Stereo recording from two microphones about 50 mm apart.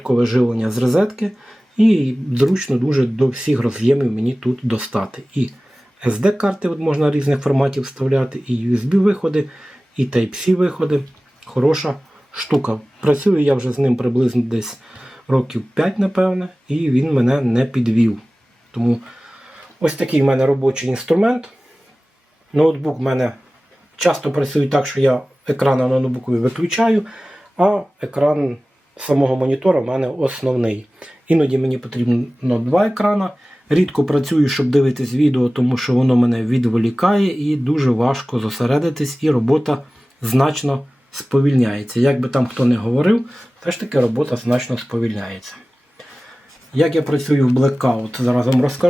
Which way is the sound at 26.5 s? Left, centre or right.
Centre.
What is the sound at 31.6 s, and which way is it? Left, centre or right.
Speech, centre.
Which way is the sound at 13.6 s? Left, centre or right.
Centre.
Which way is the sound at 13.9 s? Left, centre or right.
Centre.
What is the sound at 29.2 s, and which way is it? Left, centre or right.
Speech, right.